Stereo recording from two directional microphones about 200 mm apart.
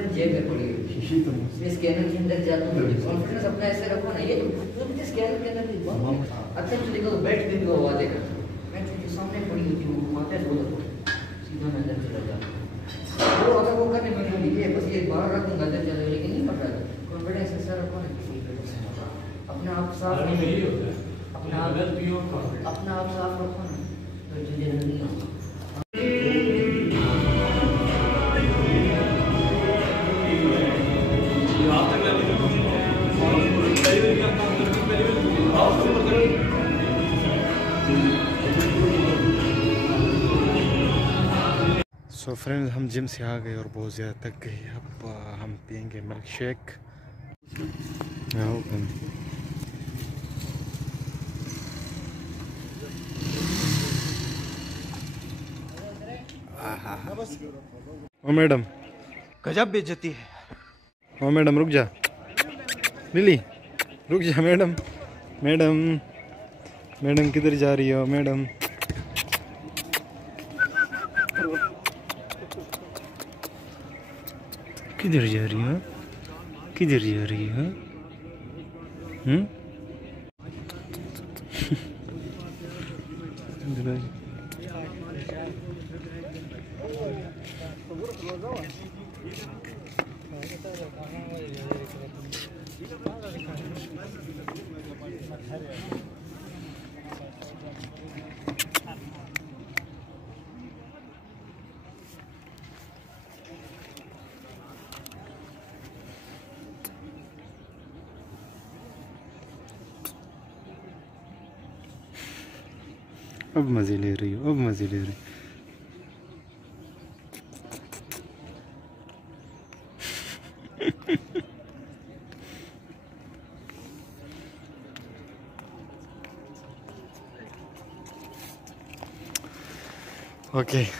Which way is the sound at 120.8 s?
Centre (ahead or behind).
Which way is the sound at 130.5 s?
Centre (ahead or behind).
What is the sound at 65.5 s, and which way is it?
Speech, centre (ahead or behind).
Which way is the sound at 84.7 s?
55° right (ahead or behind).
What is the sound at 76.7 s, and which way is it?
Speech, 5° right (ahead or behind).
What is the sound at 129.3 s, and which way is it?
Vehicle, centre (ahead or behind).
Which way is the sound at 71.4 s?
5° right (ahead or behind).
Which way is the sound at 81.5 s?
Centre (ahead or behind).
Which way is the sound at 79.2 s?
5° right (ahead or behind).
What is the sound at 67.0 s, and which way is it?
Speech, centre (ahead or behind).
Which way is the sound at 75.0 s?
5° right (ahead or behind).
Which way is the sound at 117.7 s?
Centre (ahead or behind).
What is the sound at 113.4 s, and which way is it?
Speech, 10° left (ahead or behind).